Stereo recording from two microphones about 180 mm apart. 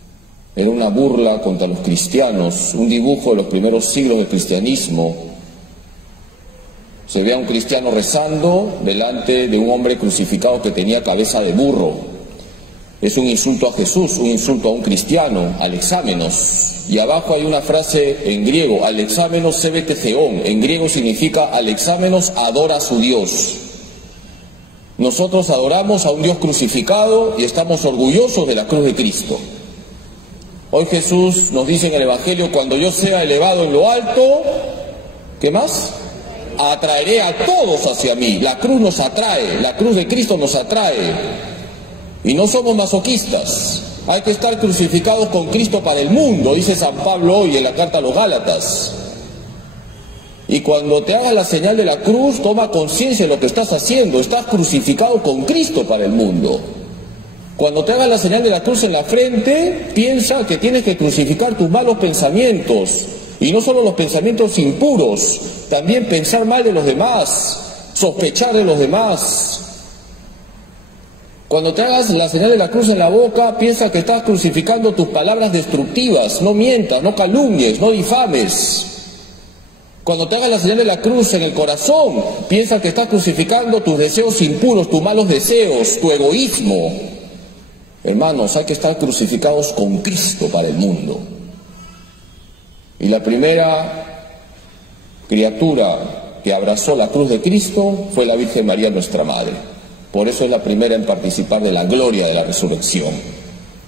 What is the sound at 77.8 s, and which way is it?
A man's voice, 40° right (ahead or behind).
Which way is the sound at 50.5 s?
60° right (ahead or behind).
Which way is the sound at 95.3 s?
55° right (ahead or behind).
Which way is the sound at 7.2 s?
55° right (ahead or behind).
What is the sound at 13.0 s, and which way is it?
A man's voice, 60° right (ahead or behind).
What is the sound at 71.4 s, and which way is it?
A man's voice, 60° right (ahead or behind).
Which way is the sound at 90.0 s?
60° right (ahead or behind).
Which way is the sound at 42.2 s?
60° right (ahead or behind).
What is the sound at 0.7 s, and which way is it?
A man's voice, 55° right (ahead or behind).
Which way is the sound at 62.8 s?
60° right (ahead or behind).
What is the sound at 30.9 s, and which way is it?
A man's voice, 60° right (ahead or behind).